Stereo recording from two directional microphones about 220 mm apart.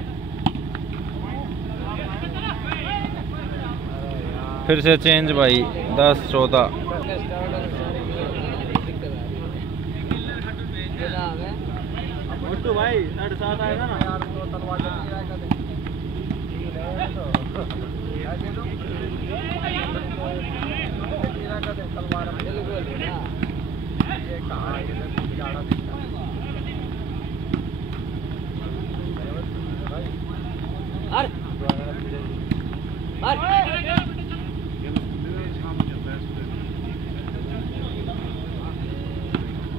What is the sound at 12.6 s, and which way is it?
Speech, 55° right (ahead or behind).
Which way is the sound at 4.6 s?
5° right (ahead or behind).